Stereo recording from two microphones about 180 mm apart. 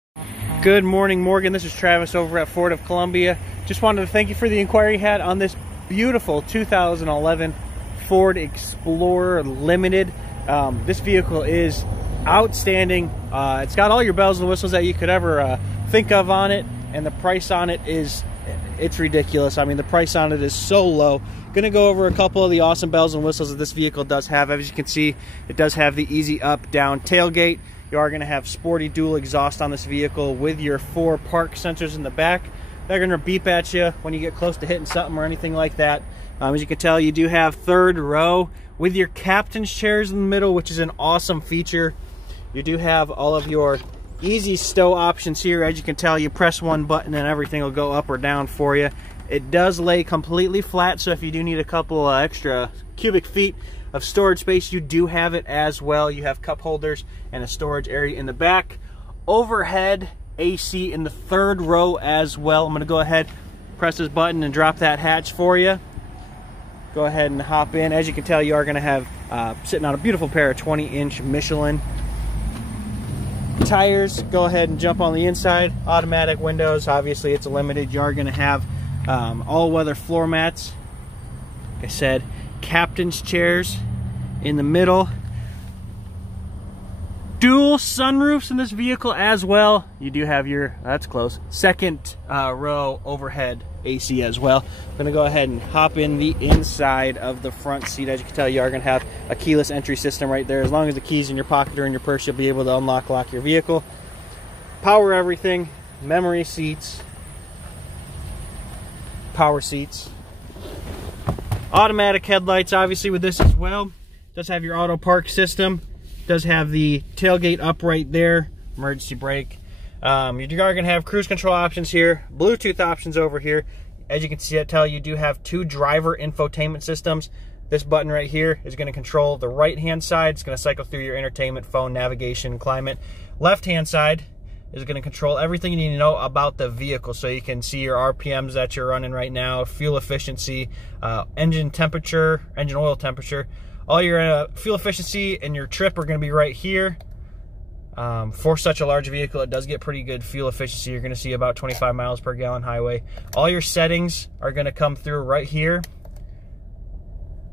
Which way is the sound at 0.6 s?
5° left (ahead or behind).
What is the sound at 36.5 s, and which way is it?
Speech, 5° left (ahead or behind).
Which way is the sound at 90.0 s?
10° left (ahead or behind).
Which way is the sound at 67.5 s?
20° left (ahead or behind).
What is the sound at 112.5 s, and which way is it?
Speech, centre (ahead or behind).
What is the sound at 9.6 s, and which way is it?
Speech, centre (ahead or behind).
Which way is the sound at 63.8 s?
Centre (ahead or behind).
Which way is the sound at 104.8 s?
10° left (ahead or behind).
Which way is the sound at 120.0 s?
5° left (ahead or behind).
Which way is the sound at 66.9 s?
20° left (ahead or behind).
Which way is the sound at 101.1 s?
25° left (ahead or behind).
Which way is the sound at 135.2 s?
5° left (ahead or behind).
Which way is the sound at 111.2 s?
Centre (ahead or behind).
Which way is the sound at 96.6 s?
10° left (ahead or behind).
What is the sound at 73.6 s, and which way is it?
Speech, 20° left (ahead or behind).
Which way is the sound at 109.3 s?
20° left (ahead or behind).